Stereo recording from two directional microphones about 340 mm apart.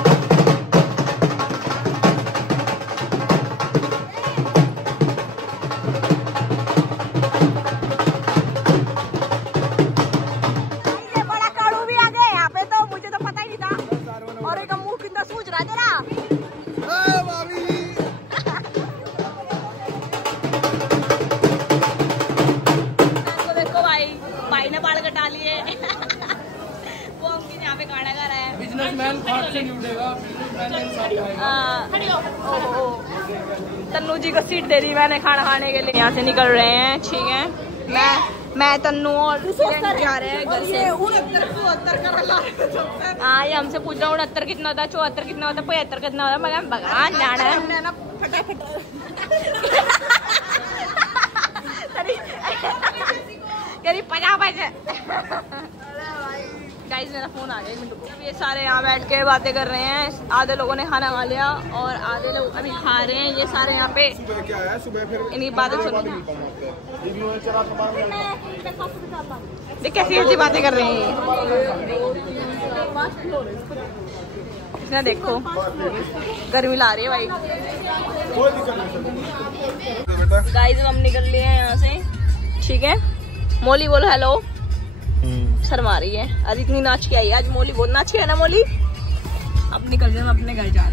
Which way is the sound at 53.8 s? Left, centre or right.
Centre.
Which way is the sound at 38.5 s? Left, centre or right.
Centre.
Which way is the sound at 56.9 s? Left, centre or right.
Centre.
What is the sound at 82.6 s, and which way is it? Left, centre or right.
A woman's voice, centre.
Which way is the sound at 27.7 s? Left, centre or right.
Centre.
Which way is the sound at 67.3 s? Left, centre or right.
Right.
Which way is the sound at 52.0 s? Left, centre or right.
Centre.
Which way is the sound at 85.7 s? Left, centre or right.
Centre.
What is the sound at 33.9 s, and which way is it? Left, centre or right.
A woman's voice, centre.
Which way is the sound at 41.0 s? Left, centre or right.
Centre.